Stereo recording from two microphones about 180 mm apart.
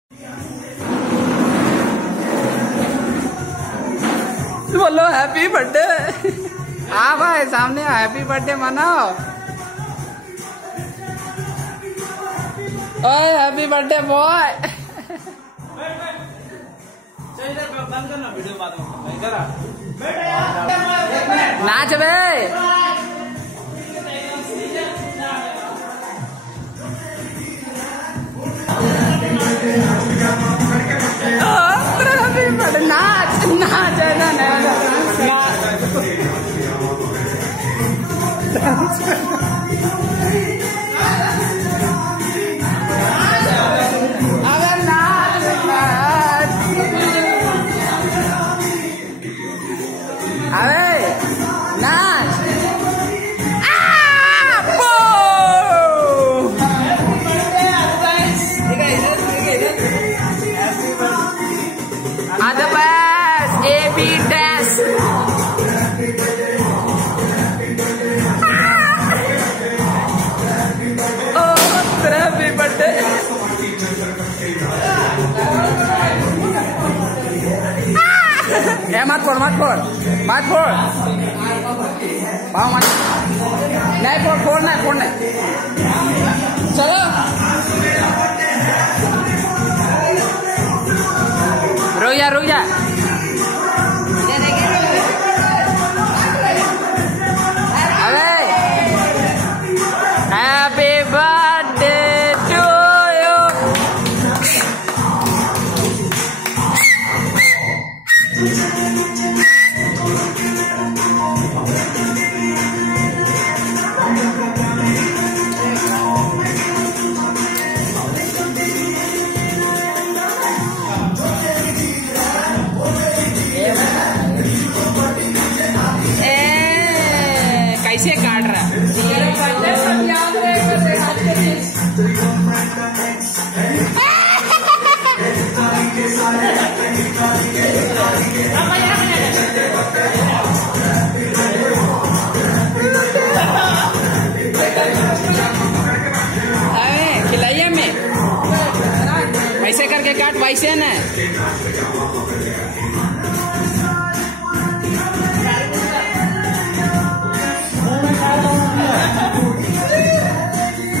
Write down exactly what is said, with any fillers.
बोलो happy birthday. हाँ भाई सामने हैप्पी बर्थडे मनाओ। ओए हैप्पी बर्थडे बॉय। बंद करना वीडियो बाद में। इधर आ नाच बे। नाच नाच ना Eh mat por mat por mat por पाँव mat नहीं por por नहीं por नहीं चलो रुक जा रुक जा अरे हैप्पी बर्थडे टू यू। कैसे काट रहा खिलाइए में वैसे करके काट वैसे न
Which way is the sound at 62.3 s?
5° right (ahead or behind).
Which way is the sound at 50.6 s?
15° right (ahead or behind).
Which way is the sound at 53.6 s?
5° right (ahead or behind).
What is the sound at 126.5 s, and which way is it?
Music, 40° right (ahead or behind).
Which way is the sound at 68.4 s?
10° right (ahead or behind).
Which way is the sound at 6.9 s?
Centre (ahead or behind).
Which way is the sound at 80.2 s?
15° right (ahead or behind).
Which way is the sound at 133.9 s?
30° right (ahead or behind).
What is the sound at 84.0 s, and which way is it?
Speech, 15° right (ahead or behind).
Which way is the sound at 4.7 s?
5° right (ahead or behind).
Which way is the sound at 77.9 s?
5° right (ahead or behind).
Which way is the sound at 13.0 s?
25° right (ahead or behind).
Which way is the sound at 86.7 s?
30° right (ahead or behind).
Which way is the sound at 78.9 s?
15° right (ahead or behind).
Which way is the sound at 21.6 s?
10° right (ahead or behind).